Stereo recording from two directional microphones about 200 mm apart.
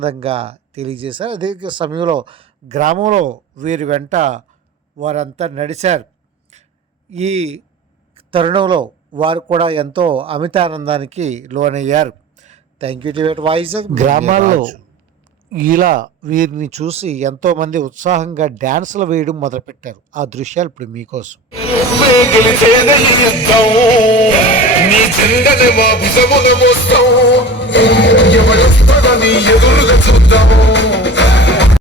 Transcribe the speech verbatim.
విధంగా తెలియజేశారు. అదే సమయంలో గ్రామంలో వీరి వెంట వారంతా నడిచారు. ఈ తరుణంలో వారు కూడా ఎంతో అమితానందానికి లోనయ్యారు. Thank you to Vizag. గ్రామాల్లో ఇలా వీరిని చూసి ఎంతోమంది ఉత్సాహంగా డ్యాన్సులు వేయడం మొదలుపెట్టారు. ఆ దృశ్యాలు ఇప్పుడు మీకోసం.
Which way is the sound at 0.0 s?
30° right (ahead or behind).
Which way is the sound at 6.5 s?
35° right (ahead or behind).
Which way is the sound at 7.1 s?
35° right (ahead or behind).